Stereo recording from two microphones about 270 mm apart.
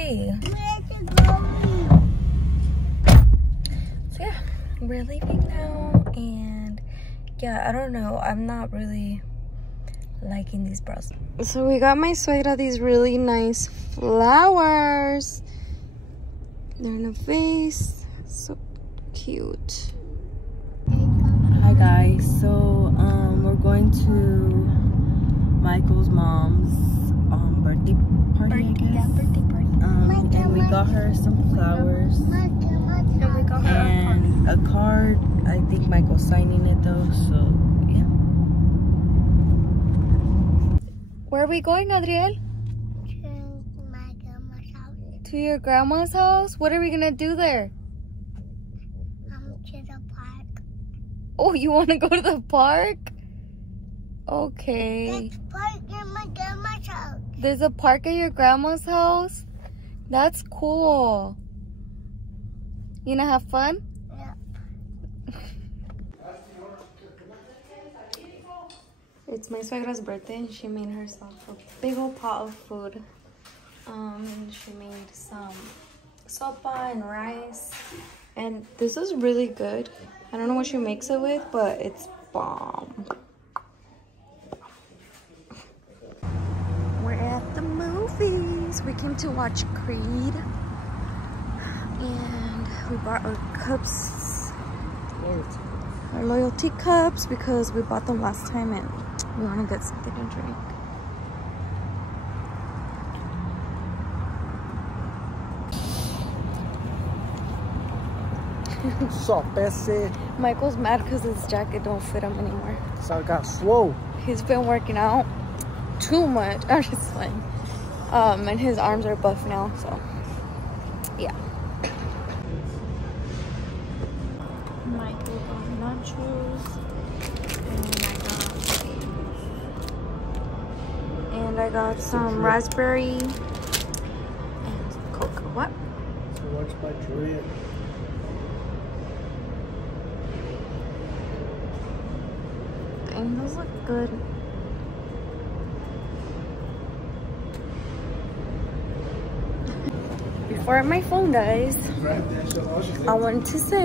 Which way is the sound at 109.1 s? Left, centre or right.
Centre.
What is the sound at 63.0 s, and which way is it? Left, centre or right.
Speech, right.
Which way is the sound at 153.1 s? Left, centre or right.
Centre.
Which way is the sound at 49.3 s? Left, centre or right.
Centre.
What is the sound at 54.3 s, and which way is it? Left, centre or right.
Speech, right.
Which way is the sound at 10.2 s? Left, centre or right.
Centre.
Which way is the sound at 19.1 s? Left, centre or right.
Centre.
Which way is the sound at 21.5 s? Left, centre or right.
Centre.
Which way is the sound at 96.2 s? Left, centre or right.
Centre.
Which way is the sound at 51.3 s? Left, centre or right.
Right.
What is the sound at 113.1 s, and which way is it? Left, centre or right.
Speech, centre.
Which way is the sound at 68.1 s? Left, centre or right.
Centre.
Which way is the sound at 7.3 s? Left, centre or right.
Centre.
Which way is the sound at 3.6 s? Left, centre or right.
Centre.